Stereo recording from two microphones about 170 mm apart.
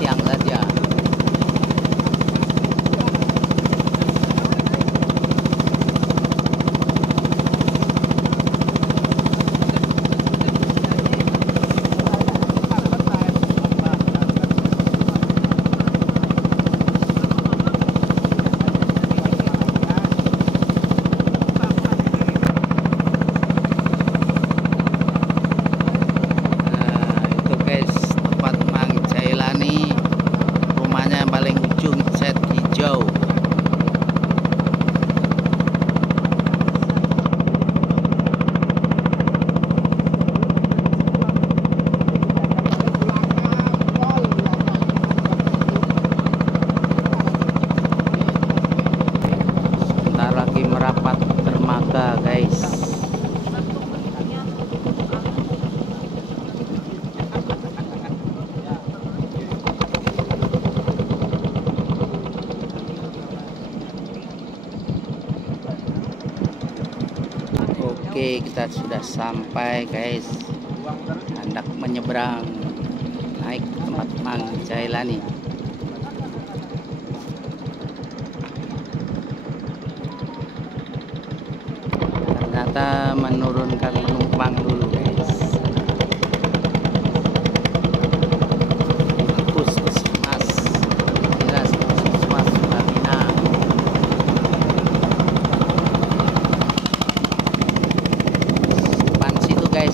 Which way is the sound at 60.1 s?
30° right (ahead or behind).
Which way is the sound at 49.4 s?
35° right (ahead or behind).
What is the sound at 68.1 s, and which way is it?
Speech, centre (ahead or behind).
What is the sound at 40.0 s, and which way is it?
Vehicle, 40° left (ahead or behind).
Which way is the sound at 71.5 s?
Centre (ahead or behind).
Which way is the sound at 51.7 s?
5° right (ahead or behind).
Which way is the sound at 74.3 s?
Centre (ahead or behind).